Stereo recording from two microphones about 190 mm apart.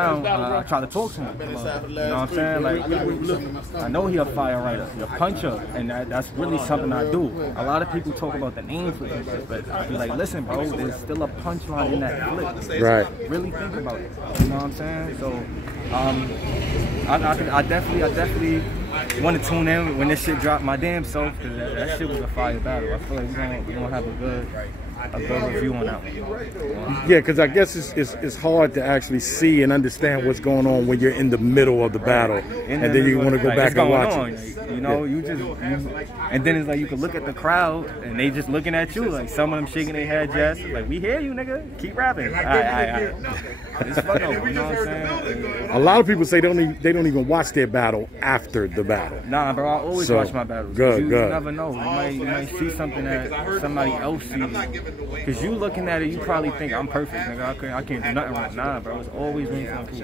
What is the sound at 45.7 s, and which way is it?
A man's voice, 15° left (ahead or behind).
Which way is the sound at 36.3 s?
5° left (ahead or behind).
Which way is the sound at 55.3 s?
10° left (ahead or behind).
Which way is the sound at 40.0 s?
5° left (ahead or behind).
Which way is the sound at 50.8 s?
15° left (ahead or behind).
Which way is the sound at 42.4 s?
5° left (ahead or behind).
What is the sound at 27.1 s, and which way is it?
Speech, 15° left (ahead or behind).